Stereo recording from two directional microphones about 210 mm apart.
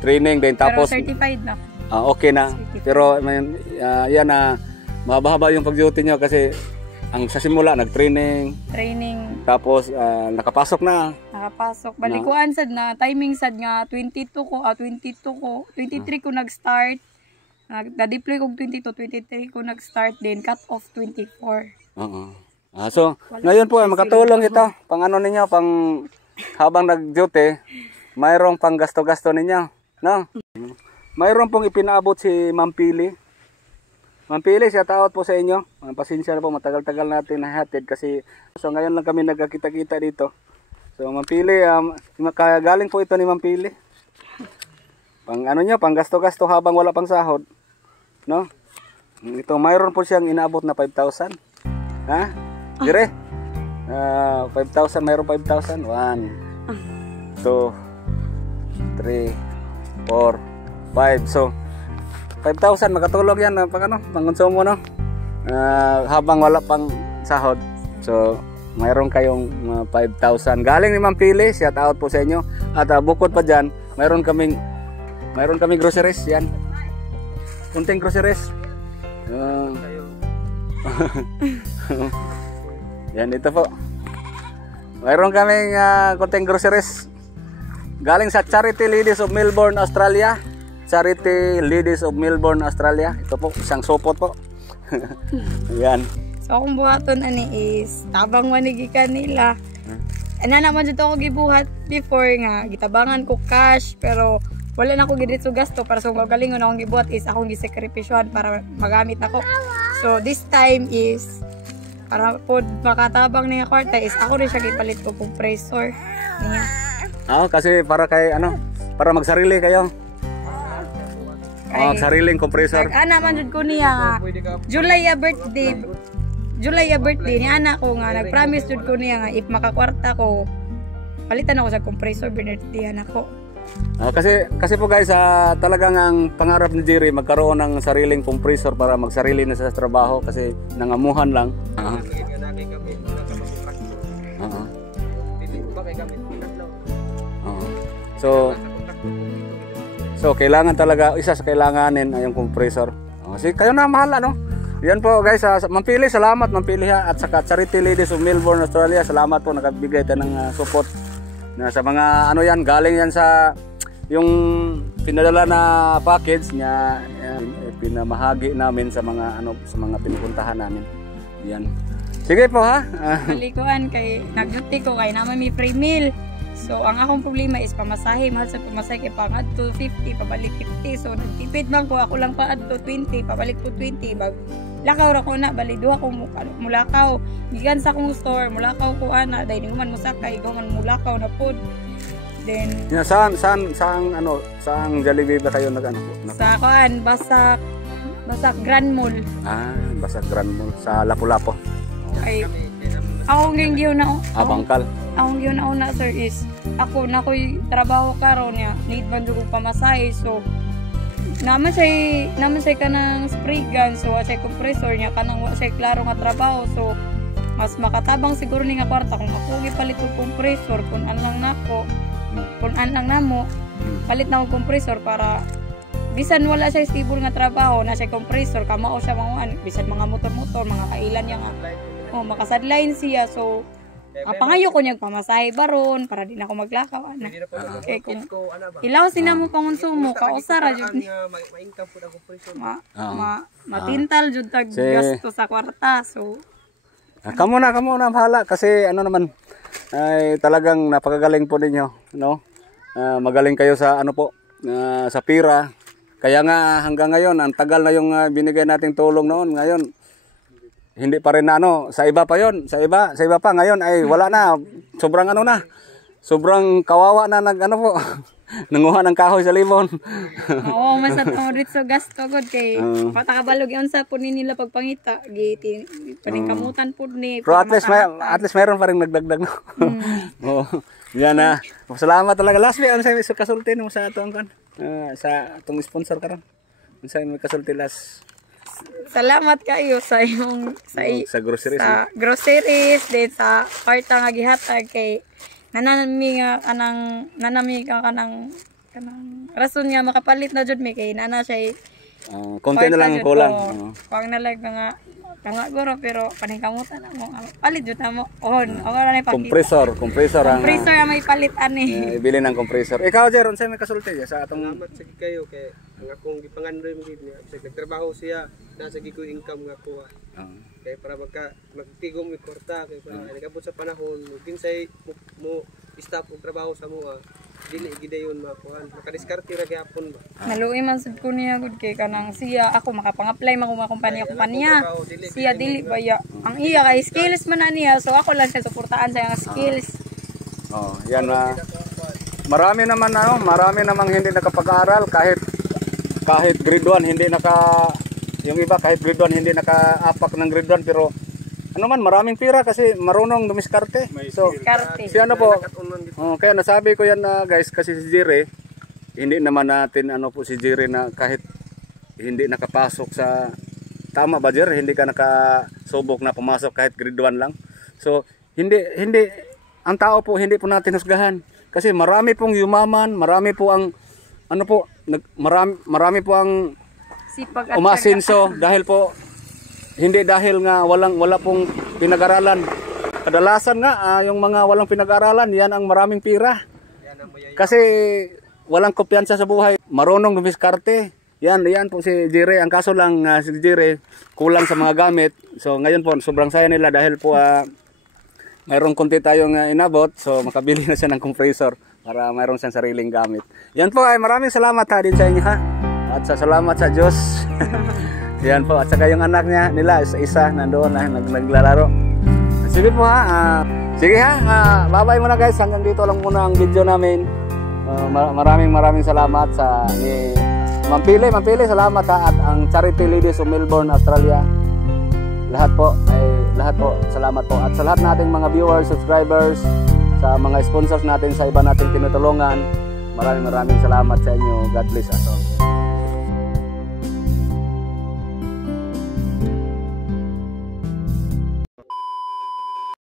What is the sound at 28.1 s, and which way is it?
Speech, 15° left (ahead or behind).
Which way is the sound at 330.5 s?
40° right (ahead or behind).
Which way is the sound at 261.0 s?
25° left (ahead or behind).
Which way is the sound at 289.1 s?
55° right (ahead or behind).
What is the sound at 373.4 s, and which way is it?
Speech, 20° left (ahead or behind).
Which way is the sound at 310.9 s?
50° right (ahead or behind).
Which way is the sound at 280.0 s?
30° left (ahead or behind).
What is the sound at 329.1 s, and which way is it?
Speech, 55° right (ahead or behind).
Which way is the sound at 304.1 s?
50° right (ahead or behind).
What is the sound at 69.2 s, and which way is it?
Speech, 15° left (ahead or behind).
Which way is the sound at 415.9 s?
10° left (ahead or behind).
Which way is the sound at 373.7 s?
30° left (ahead or behind).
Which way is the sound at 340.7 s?
25° left (ahead or behind).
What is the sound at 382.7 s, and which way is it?
Vehicle, 5° right (ahead or behind).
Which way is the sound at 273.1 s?
40° right (ahead or behind).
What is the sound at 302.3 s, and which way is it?
Speech, 30° left (ahead or behind).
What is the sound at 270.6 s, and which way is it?
Speech, 50° right (ahead or behind).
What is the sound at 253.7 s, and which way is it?
Speech, 20° left (ahead or behind).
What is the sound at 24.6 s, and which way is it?
Speech, centre (ahead or behind).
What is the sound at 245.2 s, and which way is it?
Speech, 50° right (ahead or behind).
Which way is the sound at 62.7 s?
25° left (ahead or behind).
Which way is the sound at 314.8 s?
55° right (ahead or behind).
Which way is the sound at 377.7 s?
30° left (ahead or behind).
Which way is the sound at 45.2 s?
15° left (ahead or behind).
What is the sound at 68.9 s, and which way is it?
Speech, 5° left (ahead or behind).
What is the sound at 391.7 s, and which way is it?
Speech, 45° left (ahead or behind).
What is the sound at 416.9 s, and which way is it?
Speech, 5° right (ahead or behind).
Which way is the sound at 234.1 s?
50° right (ahead or behind).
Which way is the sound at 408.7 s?
30° left (ahead or behind).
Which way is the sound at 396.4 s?
35° left (ahead or behind).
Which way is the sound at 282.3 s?
30° left (ahead or behind).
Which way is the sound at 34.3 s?
15° left (ahead or behind).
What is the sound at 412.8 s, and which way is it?
Speech, 20° left (ahead or behind).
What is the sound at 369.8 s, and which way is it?
A man's voice, 10° left (ahead or behind).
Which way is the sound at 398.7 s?
35° left (ahead or behind).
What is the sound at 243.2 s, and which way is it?
Speech, 50° right (ahead or behind).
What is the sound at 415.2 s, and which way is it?
Speech, 10° right (ahead or behind).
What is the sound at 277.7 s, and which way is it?
Speech, 15° left (ahead or behind).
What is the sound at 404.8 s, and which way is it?
Speech, 15° left (ahead or behind).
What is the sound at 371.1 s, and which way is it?
Speech, 30° left (ahead or behind).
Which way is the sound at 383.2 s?
30° left (ahead or behind).